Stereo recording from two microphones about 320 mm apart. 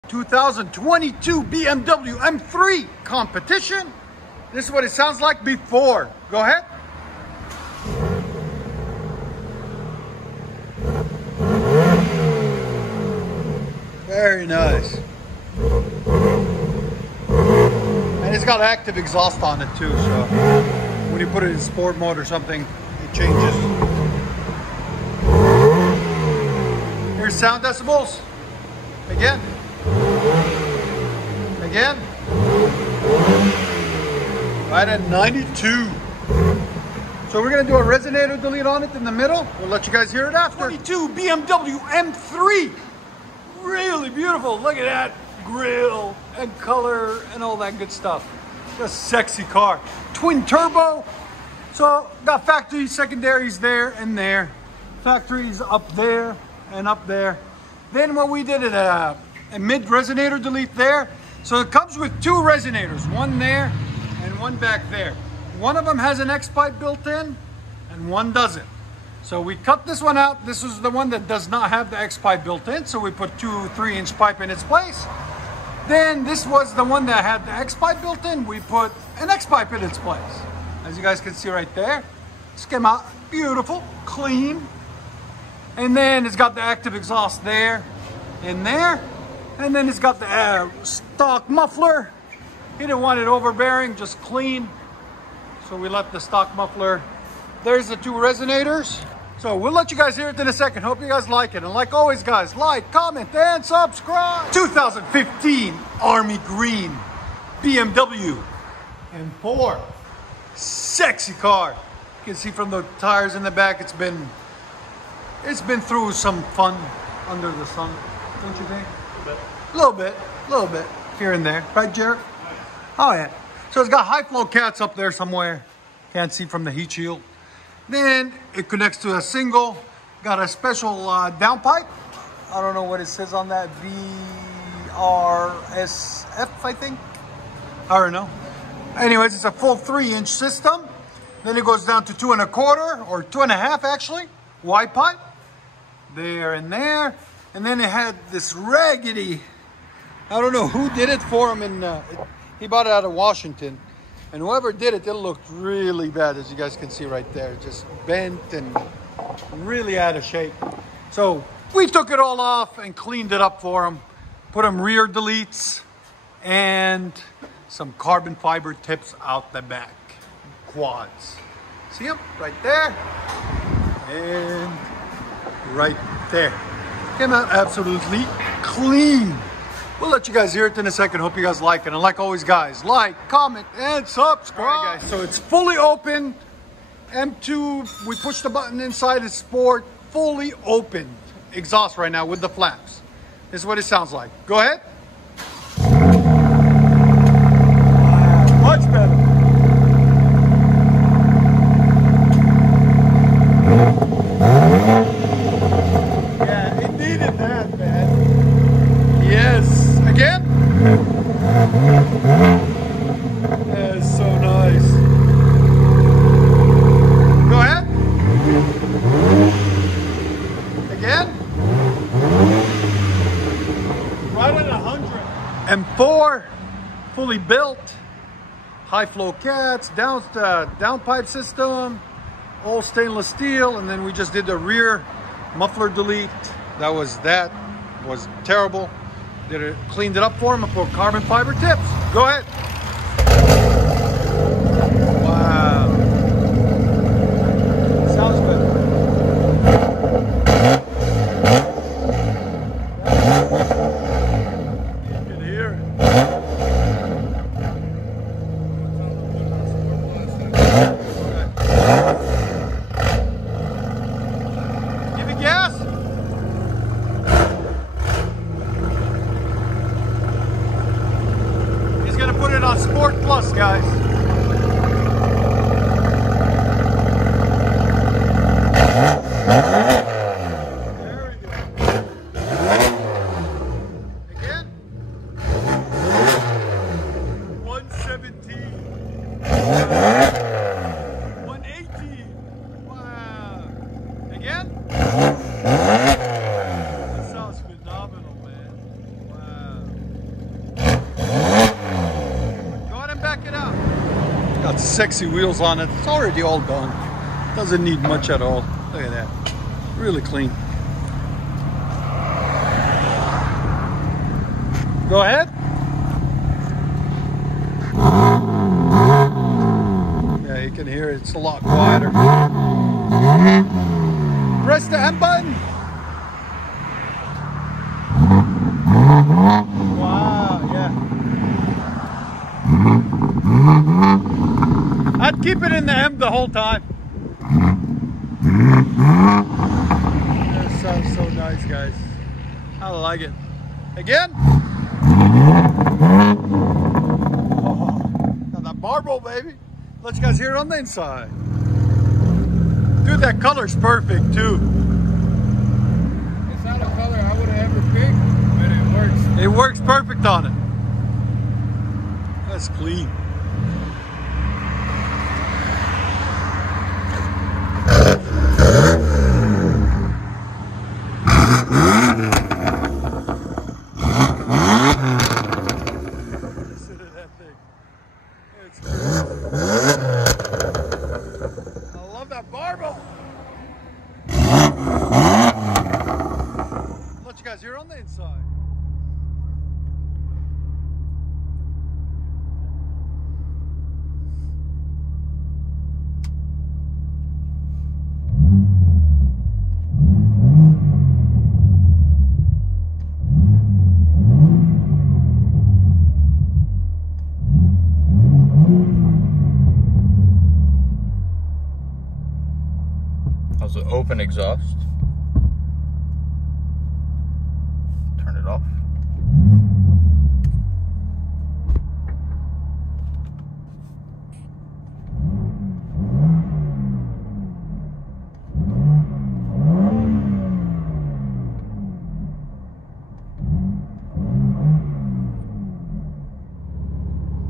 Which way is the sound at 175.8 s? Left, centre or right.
Centre.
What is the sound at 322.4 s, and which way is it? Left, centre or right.
Vehicle, centre.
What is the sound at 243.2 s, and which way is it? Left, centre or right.
Vehicle, centre.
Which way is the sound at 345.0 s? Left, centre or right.
Centre.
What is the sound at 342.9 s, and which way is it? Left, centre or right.
Vehicle, centre.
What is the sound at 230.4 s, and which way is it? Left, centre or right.
A man's voice, centre.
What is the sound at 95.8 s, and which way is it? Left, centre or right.
Speech, centre.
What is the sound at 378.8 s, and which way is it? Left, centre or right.
Vehicle, centre.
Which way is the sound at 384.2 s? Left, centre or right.
Centre.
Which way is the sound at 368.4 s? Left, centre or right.
Centre.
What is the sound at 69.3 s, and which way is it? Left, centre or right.
A man's voice, centre.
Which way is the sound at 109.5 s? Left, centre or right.
Centre.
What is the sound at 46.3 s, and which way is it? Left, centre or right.
A man's voice, centre.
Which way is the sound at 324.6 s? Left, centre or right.
Centre.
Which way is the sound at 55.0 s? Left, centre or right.
Centre.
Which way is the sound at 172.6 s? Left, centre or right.
Centre.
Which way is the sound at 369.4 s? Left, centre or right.
Centre.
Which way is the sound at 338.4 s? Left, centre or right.
Centre.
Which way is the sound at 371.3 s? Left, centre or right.
Centre.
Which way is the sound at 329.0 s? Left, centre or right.
Centre.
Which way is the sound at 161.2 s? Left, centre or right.
Centre.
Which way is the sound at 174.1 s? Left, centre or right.
Centre.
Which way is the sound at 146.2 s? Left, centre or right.
Centre.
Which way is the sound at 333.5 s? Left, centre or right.
Centre.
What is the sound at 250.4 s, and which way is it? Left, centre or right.
Vehicle, centre.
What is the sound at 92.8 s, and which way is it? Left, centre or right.
Speech, centre.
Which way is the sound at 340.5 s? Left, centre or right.
Left.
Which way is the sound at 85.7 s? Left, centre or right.
Centre.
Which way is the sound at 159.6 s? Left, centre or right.
Centre.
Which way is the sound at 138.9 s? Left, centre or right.
Centre.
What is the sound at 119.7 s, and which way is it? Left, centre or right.
A man's voice, centre.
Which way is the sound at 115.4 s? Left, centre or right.
Centre.